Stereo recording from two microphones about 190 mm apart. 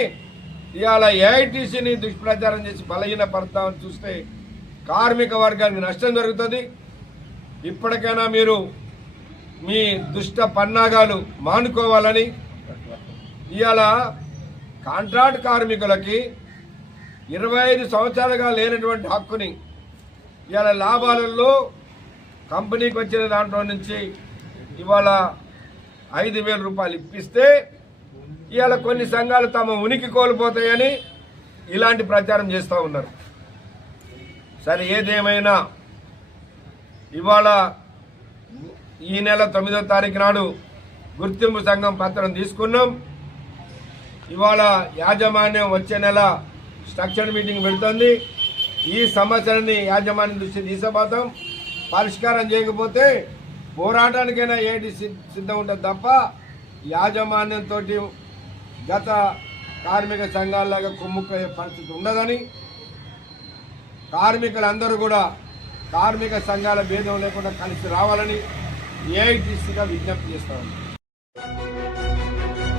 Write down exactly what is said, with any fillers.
ఇవాళ ఏఐటీసీని దుష్ప్రచారం చేసి బలహీనపడతామని చూస్తే కార్మిక వర్గానికి నష్టం జరుగుతుంది. ఇప్పటికైనా మీరు మీ దుష్ట పన్నాగాలు మానుకోవాలని ఇవాళ కాంట్రాక్ట్ కార్మికులకి ఇరవై ఐదు సంవత్సరాలుగా లేనటువంటి హక్కుని ఇవాళ లాభాలలో కంపెనీకి వచ్చిన దాంట్లో నుంచి ఇవాళ ఐదు వేల రూపాయలు ఇప్పిస్తే ఇవాళ కొన్ని సంఘాలు తమ ఉనికి కోల్పోతాయని ఇలాంటి ప్రచారం చేస్తూ ఉన్నారు. సరే, ఏదేమైనా ఇవాళ ఈ నెల తొమ్మిదో తారీఖు నాడు గుర్తింపు సంఘం పత్రం తీసుకున్నాం. ఇవాళ యాజమాన్యం వచ్చే నెల స్ట్రక్చర్ మీటింగ్ పెడుతుంది. ఈ సమస్యలని యాజమాన్యం దృష్టి తీసుకుపోతాం. పరిష్కారం చేయకపోతే పోరాటానికైనా ఏటి సిద్ధం ఉంటుంది తప్ప యాజమాన్యంతో గత కార్మిక సంఘాలలాగా కుమ్ముక్కయ్యే పరిస్థితి ఉండదని కార్మికులందరూ కూడా కార్మిక సంఘాల భేదం లేకుండా కలిసి రావాలని ఏఐటీసీగా విజ్ఞప్తి చేస్తాం.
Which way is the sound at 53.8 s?
35° left (ahead or behind).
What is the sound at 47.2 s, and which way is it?
A man's voice, 15° left (ahead or behind).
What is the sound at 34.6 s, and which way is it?
A man's voice, 10° left (ahead or behind).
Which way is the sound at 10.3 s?
10° left (ahead or behind).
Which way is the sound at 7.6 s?
10° left (ahead or behind).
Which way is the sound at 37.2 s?
10° left (ahead or behind).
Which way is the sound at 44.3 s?
15° left (ahead or behind).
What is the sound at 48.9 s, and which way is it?
A man's voice, 35° left (ahead or behind).